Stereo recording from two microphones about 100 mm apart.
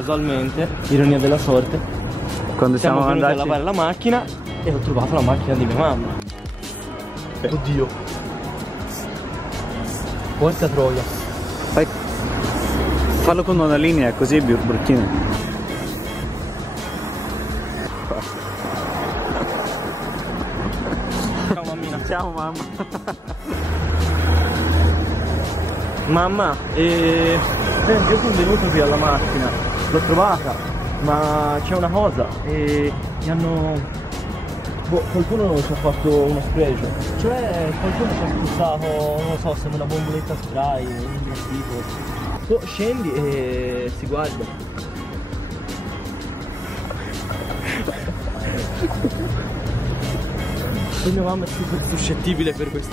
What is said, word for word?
Casualmente, ironia della sorte, quando siamo, siamo andati a lavare la macchina e ho trovato la macchina di mia mamma. Beh. Oddio. Porca troia. Fai... Fallo con una linea, così è bruttino. Ciao mammina. Ciao mamma. Mamma, e... Senti, io sono venuto qui alla macchina, l'ho trovata, ma c'è una cosa, e mi hanno... Boh, qualcuno ci ha fatto uno spregio, cioè qualcuno ci ha spustato, non lo so, sembra una bomboletta spray, un tipo. So, scendi e si guarda. E mia mamma è super suscettibile per questo.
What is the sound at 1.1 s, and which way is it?
Speech, 20° left (ahead or behind).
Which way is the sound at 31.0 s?
5° right (ahead or behind).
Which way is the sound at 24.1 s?
25° right (ahead or behind).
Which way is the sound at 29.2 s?
25° left (ahead or behind).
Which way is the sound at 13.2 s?
Centre (ahead or behind).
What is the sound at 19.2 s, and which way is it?
Vehicle, 30° right (ahead or behind).